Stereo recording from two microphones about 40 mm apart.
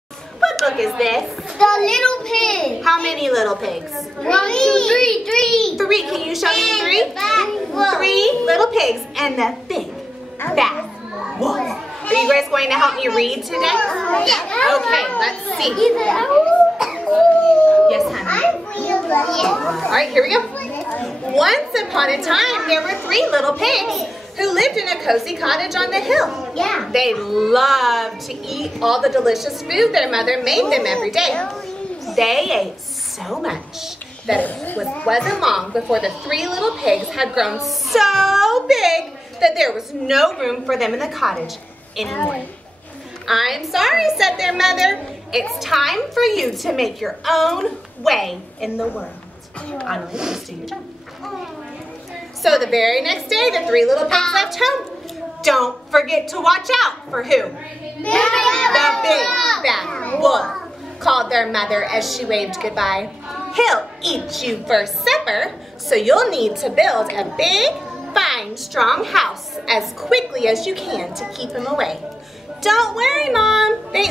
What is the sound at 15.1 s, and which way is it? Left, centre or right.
A child's voice, centre.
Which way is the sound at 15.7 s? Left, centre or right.
Centre.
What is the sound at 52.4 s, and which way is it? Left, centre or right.
A woman's voice, centre.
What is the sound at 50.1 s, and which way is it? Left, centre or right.
A woman's voice, centre.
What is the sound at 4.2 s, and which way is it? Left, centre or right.
A child's voice, centre.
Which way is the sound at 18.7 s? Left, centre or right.
Left.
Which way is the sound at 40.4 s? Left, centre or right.
Centre.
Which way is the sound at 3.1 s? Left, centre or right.
Centre.